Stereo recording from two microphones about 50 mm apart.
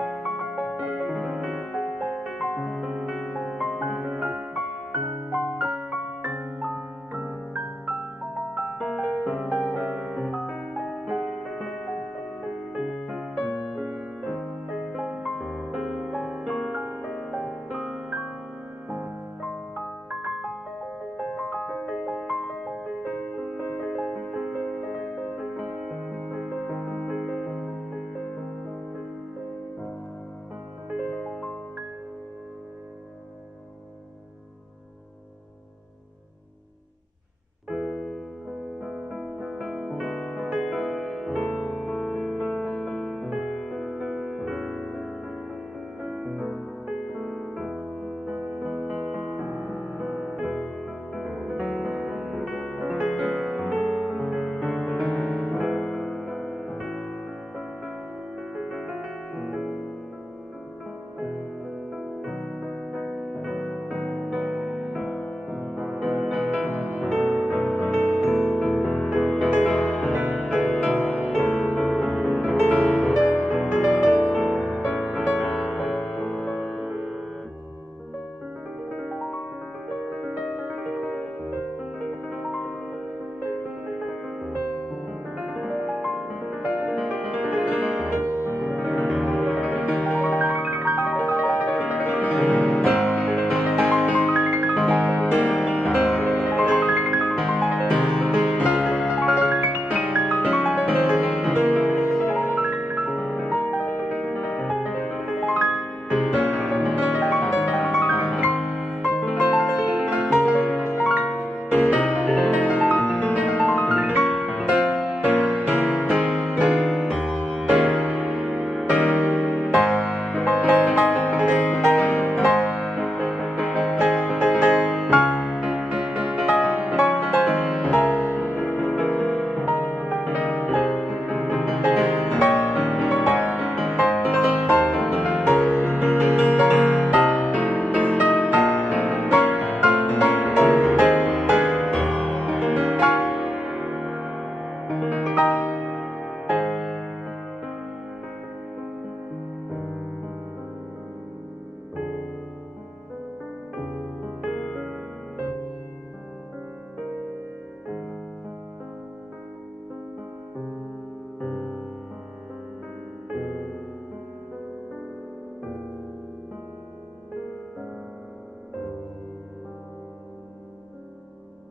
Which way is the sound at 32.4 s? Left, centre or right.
Centre.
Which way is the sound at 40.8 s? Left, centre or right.
Centre.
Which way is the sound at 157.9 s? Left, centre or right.
Centre.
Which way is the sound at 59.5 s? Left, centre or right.
Centre.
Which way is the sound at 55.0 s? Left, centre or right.
Left.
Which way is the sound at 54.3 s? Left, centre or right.
Centre.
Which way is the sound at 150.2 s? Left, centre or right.
Centre.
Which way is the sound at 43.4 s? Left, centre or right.
Centre.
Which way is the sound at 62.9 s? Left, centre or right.
Centre.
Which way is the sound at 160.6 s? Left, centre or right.
Centre.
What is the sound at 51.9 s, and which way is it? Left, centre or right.
Music, centre.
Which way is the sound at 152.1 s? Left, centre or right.
Centre.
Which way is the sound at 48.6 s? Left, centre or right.
Centre.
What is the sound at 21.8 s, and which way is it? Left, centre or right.
Music, centre.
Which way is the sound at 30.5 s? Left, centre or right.
Centre.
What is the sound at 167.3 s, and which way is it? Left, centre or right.
Music, centre.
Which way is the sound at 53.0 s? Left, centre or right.
Right.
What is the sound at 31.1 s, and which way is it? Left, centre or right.
Music, centre.